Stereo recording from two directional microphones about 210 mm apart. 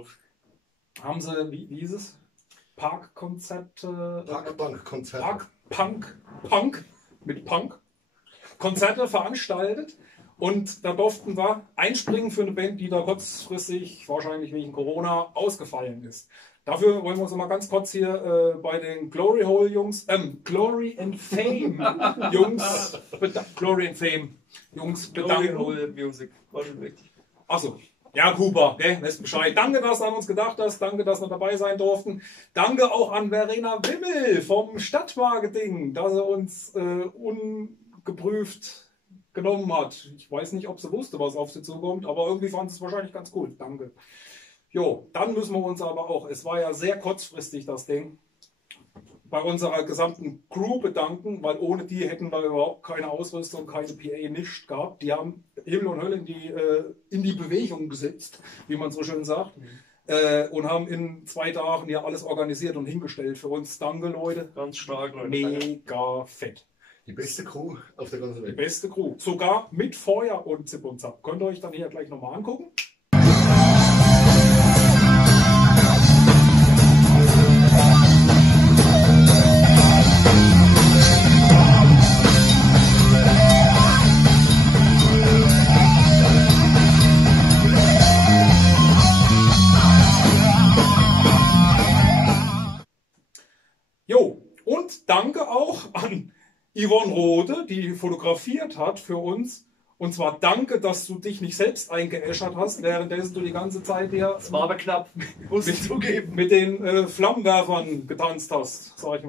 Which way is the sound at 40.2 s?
10° left (ahead or behind).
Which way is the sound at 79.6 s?
15° left (ahead or behind).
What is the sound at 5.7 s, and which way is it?
Speech, 10° left (ahead or behind).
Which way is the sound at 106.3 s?
10° left (ahead or behind).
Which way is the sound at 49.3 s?
10° left (ahead or behind).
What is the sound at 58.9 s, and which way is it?
A man's voice, 10° left (ahead or behind).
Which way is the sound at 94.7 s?
10° left (ahead or behind).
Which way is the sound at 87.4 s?
15° left (ahead or behind).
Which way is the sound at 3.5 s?
10° left (ahead or behind).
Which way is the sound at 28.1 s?
10° left (ahead or behind).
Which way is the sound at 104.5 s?
5° right (ahead or behind).